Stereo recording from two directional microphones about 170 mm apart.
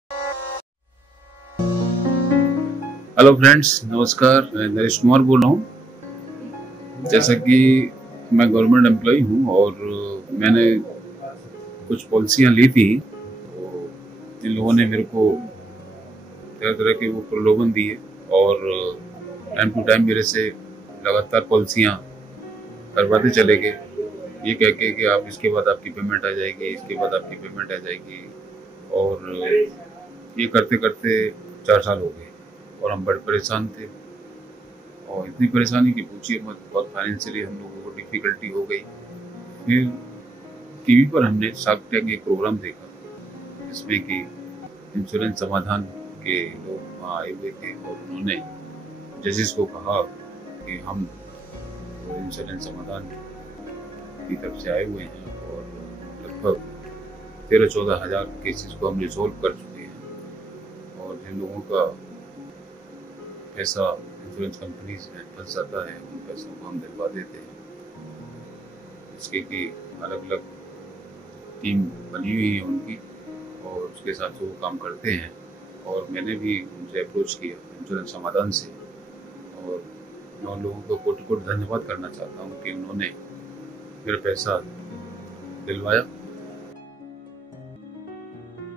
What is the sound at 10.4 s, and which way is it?
Speech, 10° left (ahead or behind).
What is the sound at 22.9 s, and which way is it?
A man's voice, 5° left (ahead or behind).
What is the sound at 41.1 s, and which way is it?
A man's voice, 5° left (ahead or behind).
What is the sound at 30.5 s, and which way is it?
Speech, 5° left (ahead or behind).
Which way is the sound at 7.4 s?
10° left (ahead or behind).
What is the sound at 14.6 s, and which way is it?
A man's voice, 5° left (ahead or behind).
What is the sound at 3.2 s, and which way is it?
A man's voice, 5° left (ahead or behind).